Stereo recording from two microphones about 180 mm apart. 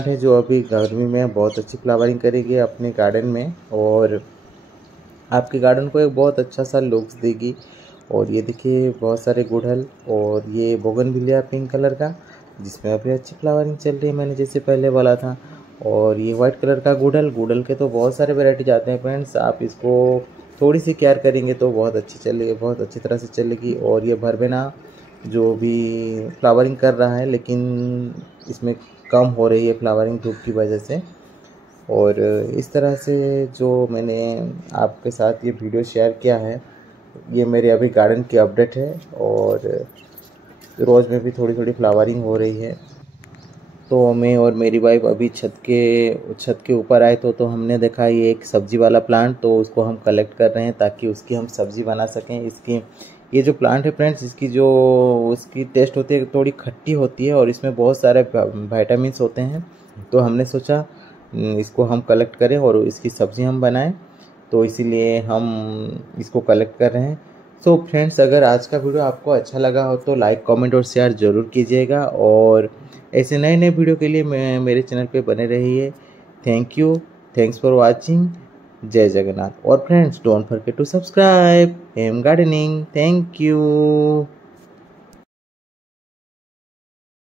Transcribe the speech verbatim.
है जो अभी गर्मी में बहुत अच्छी फ्लावरिंग करेगी अपने गार्डन में और आपके गार्डन को एक बहुत अच्छा सा लुक्स देगी। और ये देखिए बहुत सारे गुड़हल और ये बोगनविलिया पिंक कलर का जिसमें अभी अच्छी फ्लावरिंग चल रही है, मैंने जैसे पहले बोला था। और ये वाइट कलर का गुड़हल, गुड़हल के तो बहुत सारे वैरायटी आते हैं फ्रेंड्स, आप इसको थोड़ी सी केयर करेंगे तो बहुत अच्छी चलेगी, बहुत अच्छी तरह से चलेगी। और ये भरबेना जो भी फ्लावरिंग कर रहा है लेकिन इसमें कम हो रही है फ्लावरिंग धूप की वजह से। और इस तरह से जो मैंने आपके साथ ये वीडियो शेयर किया है ये मेरे अभी गार्डन की अपडेट है। और रोज़ में भी थोड़ी थोड़ी फ्लावरिंग हो रही है। तो मैं और मेरी वाइफ अभी छत के छत के ऊपर आए तो तो हमने देखा ये एक सब्ज़ी वाला प्लांट, तो उसको हम कलेक्ट कर रहे हैं ताकि उसकी हम सब्ज़ी बना सकें। इसकी ये जो प्लांट है फ्रेंड्स, इसकी जो उसकी टेस्ट होती है थोड़ी खट्टी होती है और इसमें बहुत सारे विटामिन होते हैं। तो हमने सोचा इसको हम कलेक्ट करें और इसकी सब्ज़ी हम बनाएं, तो इसीलिए हम इसको कलेक्ट कर रहे हैं। सो so फ्रेंड्स, अगर आज का वीडियो आपको अच्छा लगा हो तो लाइक कमेंट और शेयर ज़रूर कीजिएगा और ऐसे नए नए वीडियो के लिए मैं मेरे चैनल पे बने रहिए। Thank you, thanks for watching. जय जगन्नाथ। और friends, don't forget to subscribe M gardening. Thank you.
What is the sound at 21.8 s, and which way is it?
Speech, 15° right (ahead or behind).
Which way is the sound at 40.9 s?
15° right (ahead or behind).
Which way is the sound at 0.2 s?
15° right (ahead or behind).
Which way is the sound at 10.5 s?
15° right (ahead or behind).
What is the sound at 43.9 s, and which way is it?
Speech, 10° right (ahead or behind).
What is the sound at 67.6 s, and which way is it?
Speech, 10° right (ahead or behind).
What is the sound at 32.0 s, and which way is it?
Speech, 15° right (ahead or behind).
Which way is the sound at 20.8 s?
15° right (ahead or behind).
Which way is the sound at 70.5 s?
Centre (ahead or behind).